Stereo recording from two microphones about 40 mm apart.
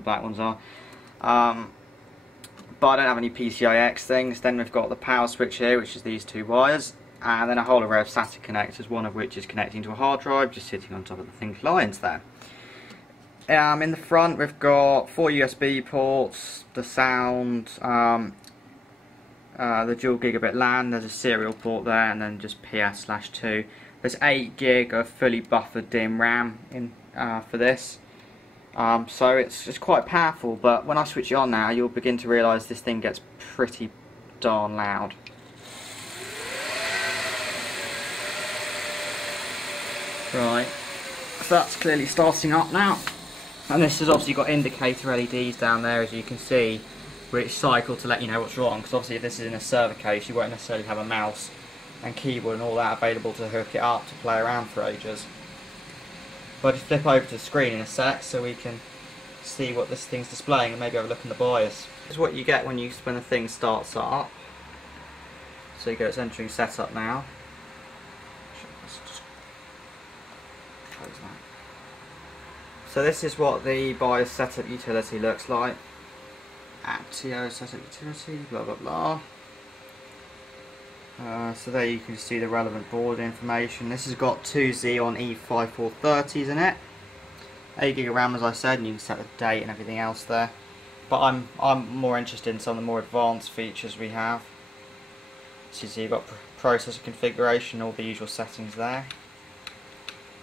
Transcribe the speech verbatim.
black ones are. Um, but I don't have any P C I X things. Then we've got the power switch here, which is these two wires, and then a whole array of SATA connectors, one of which is connecting to a hard drive, just sitting on top of the thin clients there. Um, in the front we've got four U S B ports, the sound, um, uh, the dual gigabit LAN, there's a serial port there, and then just P S slash two. There's eight gig of fully buffered D I M RAM in, uh, for this. Um, so it's, it's quite powerful, but when I switch it on now, you'll begin to realise this thing gets pretty darn loud. Right, so that's clearly starting up now. And this has obviously got indicator L E Ds down there, as you can see, which cycle to let you know what's wrong, because obviously if this is in a server case, you won't necessarily have a mouse and keyboard and all that available to hook it up to play around for ages. But just flip over to the screen in a sec so we can see what this thing's displaying and maybe have a look in the BIOS. This is what you get when you when the thing starts up. So you go, it's entering setup now. Let's just close that. So this is what the BIOS setup utility looks like. Actio setup utility, blah blah blah. Uh, so there you can see the relevant board information. This has got two Xeon E fifty-four thirties in it, eight gig of RAM as I said, and you can set the date and everything else there. But I'm I'm more interested in some of the more advanced features we have. So you see you've got processor configuration, all the usual settings there.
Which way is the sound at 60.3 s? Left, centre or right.
Centre.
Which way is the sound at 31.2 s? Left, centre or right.
Left.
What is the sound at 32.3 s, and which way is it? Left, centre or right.
Speech, centre.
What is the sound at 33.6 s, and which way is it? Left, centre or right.
Speech, left.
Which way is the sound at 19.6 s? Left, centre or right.
Left.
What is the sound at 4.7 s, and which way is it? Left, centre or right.
Speech, left.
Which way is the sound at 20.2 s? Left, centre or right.
Left.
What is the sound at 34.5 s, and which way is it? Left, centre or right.
Speech, left.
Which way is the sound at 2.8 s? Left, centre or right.
Centre.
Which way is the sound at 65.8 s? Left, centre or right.
Centre.